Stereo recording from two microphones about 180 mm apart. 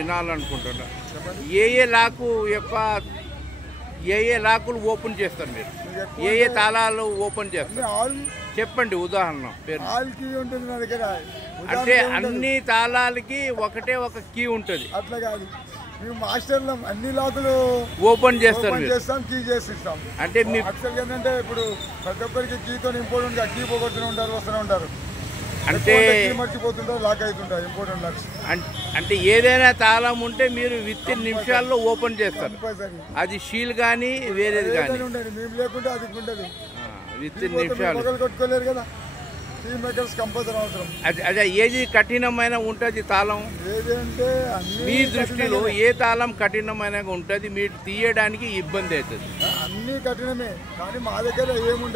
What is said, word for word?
వినాలనుకుంటున్నా ఏ ఏ లాకు యొక్క ఏ ఏ లాకులు ఓపెన్ చేస్తారు మీరు, ఏ ఏ తాళాలు ఓపెన్ చేస్తారు చెప్పండి ఉదాహరణ పేరు. అంటే అన్ని తాళాలకి ఒకటే ఒక కీ ఉంటుంది. అట్లా కాదు, మేము మాస్టర్లం అన్ని లాకులు ఓపెన్ చేస్తాం చేస్తాం కీ చేసి ఇస్తాం. అంటే మీ యాక్చువల్గా ఏంటంటే ఇప్పుడు ప్రతి ఒక్కరికి కీతో ఇంపార్టెంట్ గా కీ పోగొడుతూనే ఉంటారు, వస్తూనే ఉంటారు, అంటే మర్చిపోతుంటారు, లాక్ అవుతుంటారు ఇంపార్టెంట్ లాక్స్. అంటే ఏదైనా తాళం ఉంటే మీరు విత్ ఇన్ నిమిషాల్లో ఓపెన్ చేస్తారు, అది షీల్ కానీ వేరేది కానీ మేము లేకుంటే అది ఉంటుంది విత్ ఇన్ నిమిషాలు కొట్టుకోలేరు కదా. అదే ఏది కఠినమైన ఉంటుంది తాళం మీ దృష్టిలో, ఏ తాళం కఠినమైన ఉంటుంది మీరు తీయడానికి ఇబ్బంది అవుతుంది? అన్ని కఠినమే కానీ మా దగ్గర ఏముంటుంది.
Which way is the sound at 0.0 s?
5° left (ahead or behind).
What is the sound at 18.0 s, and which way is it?
Speech, 5° left (ahead or behind).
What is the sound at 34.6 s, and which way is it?
A man's voice, 10° left (ahead or behind).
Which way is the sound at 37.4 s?
5° left (ahead or behind).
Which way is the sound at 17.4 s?
15° left (ahead or behind).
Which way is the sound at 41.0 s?
5° left (ahead or behind).